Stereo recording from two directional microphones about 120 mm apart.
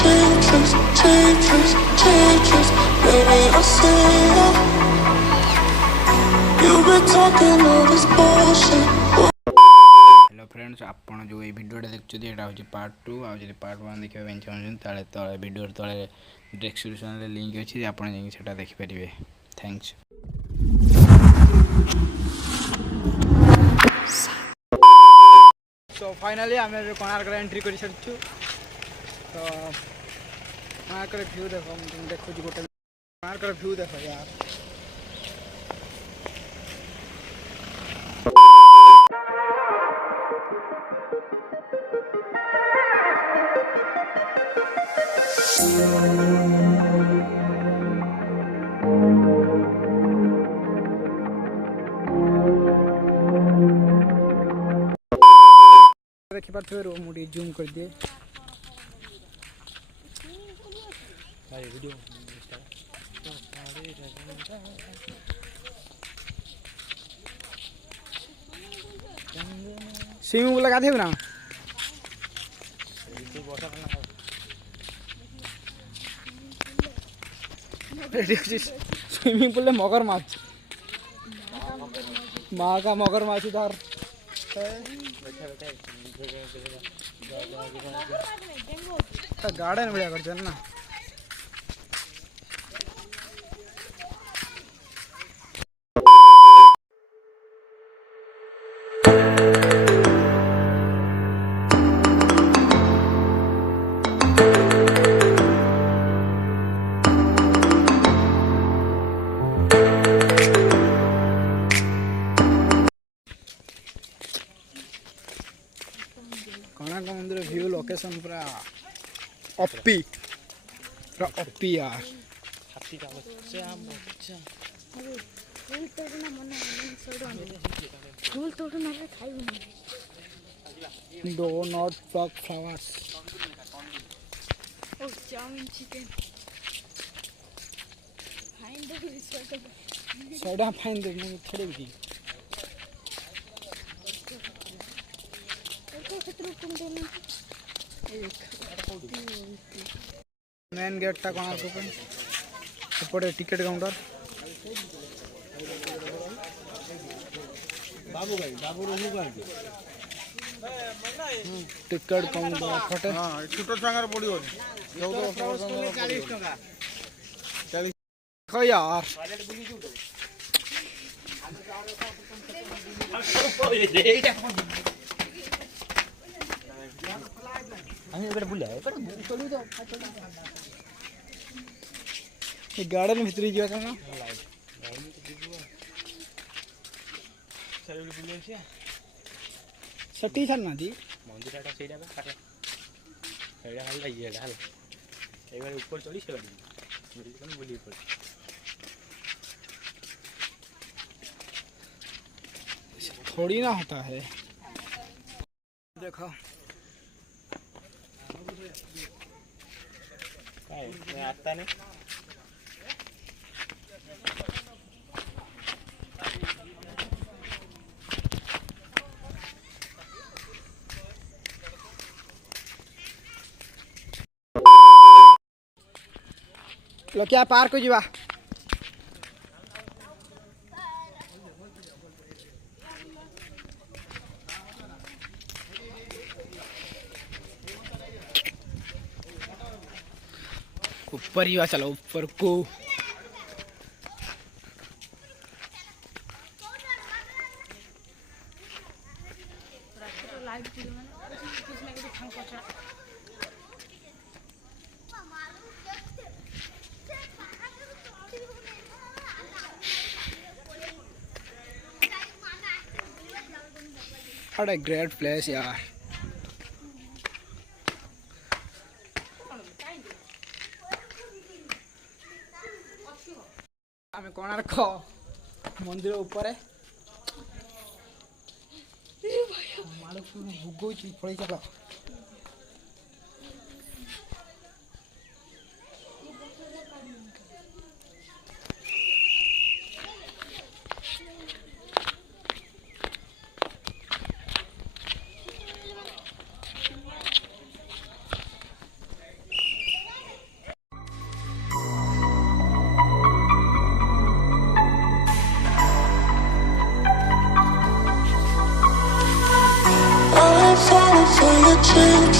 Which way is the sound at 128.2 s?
5° left (ahead or behind).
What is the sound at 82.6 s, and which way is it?
Speech, 45° right (ahead or behind).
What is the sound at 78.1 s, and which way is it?
Speech, 25° right (ahead or behind).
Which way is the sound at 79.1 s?
35° right (ahead or behind).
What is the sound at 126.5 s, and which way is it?
Speech, 5° right (ahead or behind).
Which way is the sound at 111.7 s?
Centre (ahead or behind).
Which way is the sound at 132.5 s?
90° right.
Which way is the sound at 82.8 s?
70° right (ahead or behind).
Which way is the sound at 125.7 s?
20° left (ahead or behind).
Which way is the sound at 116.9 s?
20° right (ahead or behind).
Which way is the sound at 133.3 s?
20° right (ahead or behind).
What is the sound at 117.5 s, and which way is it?
Speech, 20° right (ahead or behind).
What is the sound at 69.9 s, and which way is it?
Speech, 30° right (ahead or behind).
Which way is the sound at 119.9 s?
35° right (ahead or behind).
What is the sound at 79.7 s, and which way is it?
Speech, 45° right (ahead or behind).